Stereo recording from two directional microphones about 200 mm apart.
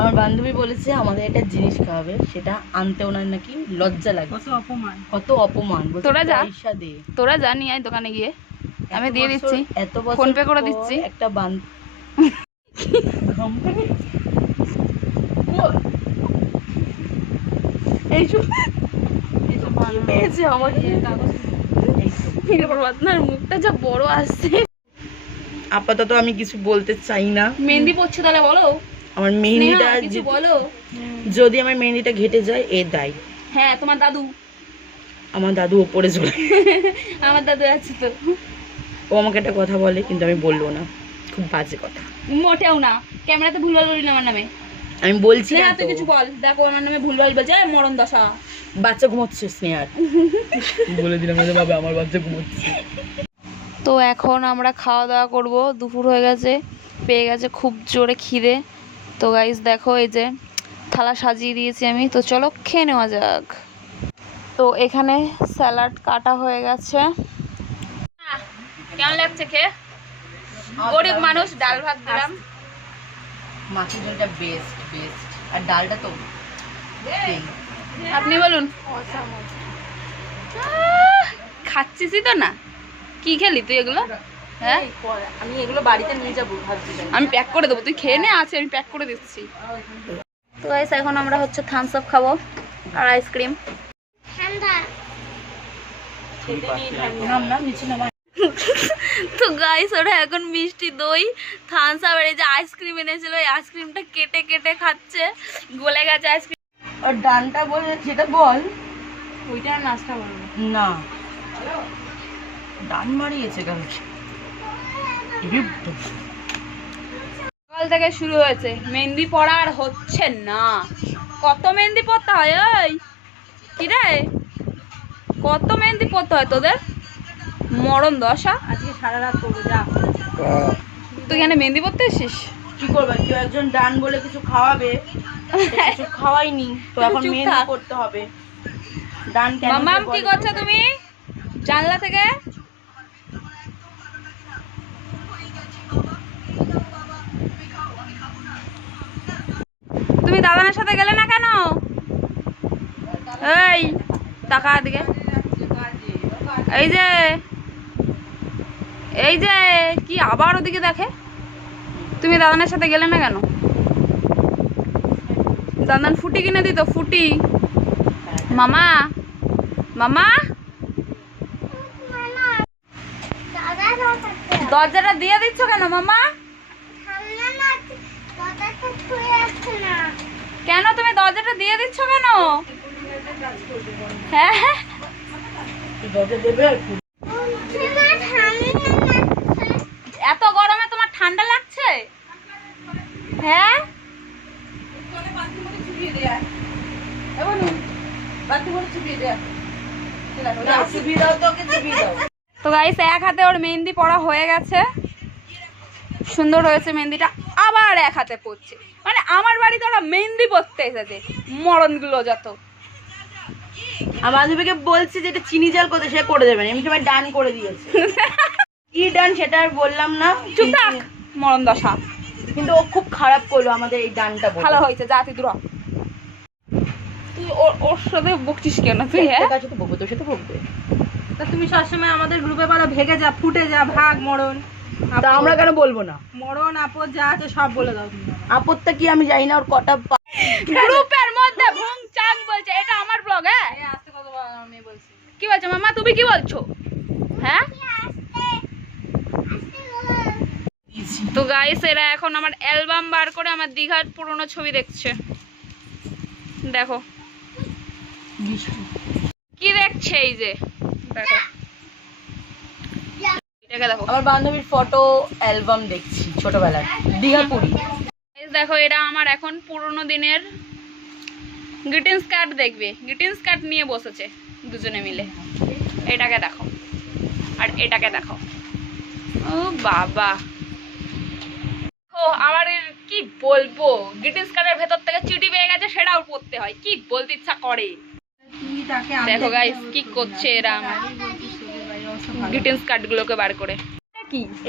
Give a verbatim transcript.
আমার বান্ধবী বলেছে আমাদের একটা জিনিস খাওয়াবে, সেটা আনতে ওনার নাকি লজ্জা লাগে। কত অপমান, কত অপমান। তোরা যা, পয়সা দে, তোরা যা নিয়ে আয় দোকানে গিয়ে, আমি দিয়ে দিচ্ছি, এত বছর ফোন পে করে দিচ্ছি। একটা বান এই পেয়েছে আমাকে আপনার মুখটা যা বড় আসছে। আপাতত আমি কিছু বলতে চাই না। মেহেন্দি পড়ছে তাহলে বলো, আমার মেহেন্দিটা কিছু বলো। যদি আমার মেহেন্দিটা ঘেটে যায় এ দায়। হ্যাঁ তোমার দাদু, আমার দাদু ওপরে চলে আমার দাদু আছে তো, ও আমাকে একটা কথা বলে কিন্তু আমি বলবো না, খুব বাজে কথা। মোটেও না, ক্যামেরাতে ভুলভাল বলি না আমার নামে, আমি বলছি না তো। কিছু বল, দেখো আমার নামে ভুলভাল বলছে, মরণ দশা। বাচ্চা ঘুমোচ্ছে স্নেহার, বলে দিলাম বাবা আমার বাচ্চা ঘুমোচ্ছে। তো এখন আমরা খাওয়া দাওয়া করব, দুপুর হয়ে গেছে, পেয়ে গেছে খুব জোরে খিদে। তো গাইস দেখো এই যে থালা সাজিয়ে দিয়েছি আমি, তো চলো খেয়ে নেওয়া যাক। তো এখানে স্যালাড কাটা হয়ে গেছে। কেমন লাগছে খেয়ে? গরিব মানুষ, ডাল ভাত দিলাম, মাছের ঝোলটা বেস্ট বেস্ট, আর ডালটা তো আপনি বলুন। খাচ্ছিস তো না, কি খেলি তুই এগুলো? হ্যাঁ আমি এগুলো বাড়িতে নিয়ে যাবো ভাবছি, আমি প্যাক করে দেবো, তুই খেয়ে নে, আছে আমি প্যাক করে দিচ্ছি। তো গাইস এখন আমরা হচ্ছে থামস আপ খাবো আর আইসক্রিম। তো গাইস ওরা এখন মিষ্টি দই থামস আপ আর এই যে আইসক্রিম এনেছিল, এই আইসক্রিমটা কেটে কেটে খাচ্ছে, গলে গেছে আইসক্রিম। আর ডানটা বলে যেটা বল, ওইটা নাস্তা বলবো না, ডান মারিয়েছে কালকে। সকাল থেকে শুরু হয়েছে মেহেন্দি পড়া, আর হচ্ছে না। কত মেহেন্দি পড়তে হয়? ওই কি রে, কত মেহেন্দি পড়তে হয় তোদের? মরণ দশা। আজকে সারা রাত পড়বে, যা তুই এখানে মেহেন্দি পড়তে এসিস? কি করবে, কেউ একজন ডান বলে কিছু খাওয়াবে, কিছু খাওয়াইনি তো এখন মেহেন্দি পড়তে হবে। ডান কেন? মামাম কি করছো তুমি জানলা থেকে? তুমি দাদানের সাথে গেলে না কেন? এই টাকা দিকে, এই যে এই যে কি আবার ওদিকে দেখে, তুমি দাদানের সাথে গেলে না কেন? দাদান ফুটি কিনে দিত, ফুটি। মামা মামা দরজাটা দিয়ে দিচ্ছ কেন মামা? কেন তুমি দরজাটা দিয়ে দিচ্ছ কেন? হ্যাঁ এত গরমে তোমার ঠান্ডা লাগছে? হ্যাঁ তো গাইস এক হাতে ওর মেহেন্দি পড়া হয়ে গেছে, সুন্দর হয়েছে মেহেন্দিটা। আবার এক হাতে পড়ছে, মানে আমার বাড়িতে ওরা মেহেন্দি পড়তে এসেছে, মরণগুলো যত। আমার বান্ধবীকে বলছি যে এটা চিনি জাল করতে, সে করে দেবেন, এমনি সময় ডান করে দিয়েছে। কি ডান সেটা আর বললাম না, চুপ থাক মরণ দশা। কিন্তু ও খুব খারাপ করলো আমাদের এই ডানটা। ভালো হয়েছে, যা তুই দূর। তুই ওর সাথে বকছিস কেন তুই? হ্যাঁ তোর সাথে বকবে, তোর সাথে বকবে। তা তুমি সবসময় আমাদের গ্রুপে বলো ভেগে যা, ফুটে যা, ভাগ, মরণ। তা আমরা কেন বলবো না? মরণ আপদ যা আছে সব বলে দাও। আপদটা কি আমি জানি না, ওর কটা গ্রুপের মধ্যে ভুং চাং বলছে, এটা আমার ব্লগ। হ্যাঁ আস্তে কথা বল, আমি বলছি। কি বলছো মামা, তুমি কি বলছো? হ্যাঁ তো গাইস এরা এখন আমার অ্যালবাম বার করে আমার দীঘার পুরনো ছবি দেখছে। দেখো কি দেখছে, এই যে দেখো এটাকে দেখো, আমার বান্ধবীর ফটো অ্যালবাম দেখছি ছোটবেলার দীঘাপুরি। দেখো এটা আমার এখন পুরনো দিনের গ্রিটিংস কার্ড দেখবে, গ্রিটিংস কার্ড নিয়ে বসেছে দুজনে মিলে। এটাকে দেখো আর এটাকে দেখো, ও বাবা ও আমার কি বলবো, গ্রিটিংস কার্ডের ভেতর থেকে চিঠি পেয়ে গেছে, সেটাও পড়তে হয়, কি বলতে ইচ্ছা করে। দেখো গাইস কি করছে এরা আমার গ্রিটিংস কার্ড গুলোকে বার করে। কি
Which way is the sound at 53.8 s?
50° left (ahead or behind).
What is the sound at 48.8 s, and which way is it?
Speech, 15° right (ahead or behind).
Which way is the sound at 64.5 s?
35° left (ahead or behind).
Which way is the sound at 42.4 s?
35° right (ahead or behind).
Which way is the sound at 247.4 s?
Centre (ahead or behind).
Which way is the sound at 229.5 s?
20° left (ahead or behind).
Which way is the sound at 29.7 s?
35° right (ahead or behind).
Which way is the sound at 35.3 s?
35° right (ahead or behind).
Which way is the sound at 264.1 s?
25° left (ahead or behind).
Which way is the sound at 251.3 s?
Centre (ahead or behind).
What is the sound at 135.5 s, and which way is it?
A woman's voice, centre (ahead or behind).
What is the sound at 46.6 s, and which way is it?
A man's voice, 65° right (ahead or behind).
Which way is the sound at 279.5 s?
Centre (ahead or behind).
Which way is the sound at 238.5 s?
15° left (ahead or behind).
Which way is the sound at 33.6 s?
35° right (ahead or behind).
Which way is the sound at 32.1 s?
Centre (ahead or behind).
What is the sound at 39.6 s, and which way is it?
A woman's voice, 30° right (ahead or behind).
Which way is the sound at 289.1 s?
5° left (ahead or behind).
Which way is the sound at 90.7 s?
Centre (ahead or behind).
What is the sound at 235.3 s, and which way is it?
Speech, 15° left (ahead or behind).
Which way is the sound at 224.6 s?
10° right (ahead or behind).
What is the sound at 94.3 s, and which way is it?
Children playing, 40° left (ahead or behind).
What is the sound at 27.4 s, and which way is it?
A woman's voice, 35° right (ahead or behind).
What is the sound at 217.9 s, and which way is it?
A woman's voice, 5° right (ahead or behind).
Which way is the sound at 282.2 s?
5° right (ahead or behind).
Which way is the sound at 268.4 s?
Centre (ahead or behind).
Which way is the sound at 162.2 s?
5° left (ahead or behind).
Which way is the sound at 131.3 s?
10° left (ahead or behind).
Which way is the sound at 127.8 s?
5° left (ahead or behind).